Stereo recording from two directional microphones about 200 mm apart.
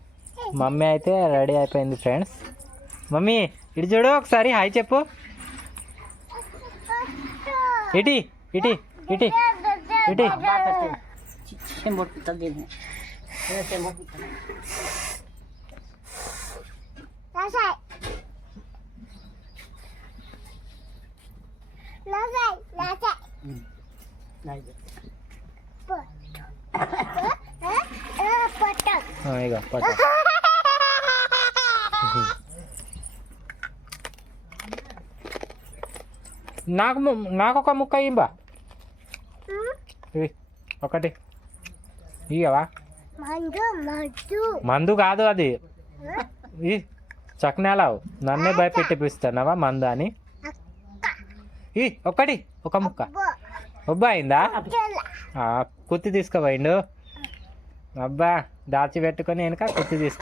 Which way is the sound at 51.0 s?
Centre (ahead or behind).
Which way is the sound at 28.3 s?
40° left (ahead or behind).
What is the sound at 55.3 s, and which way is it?
Speech, 5° left (ahead or behind).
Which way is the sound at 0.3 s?
5° left (ahead or behind).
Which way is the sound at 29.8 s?
15° left (ahead or behind).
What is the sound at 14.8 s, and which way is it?
Owl, 5° right (ahead or behind).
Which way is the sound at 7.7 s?
5° left (ahead or behind).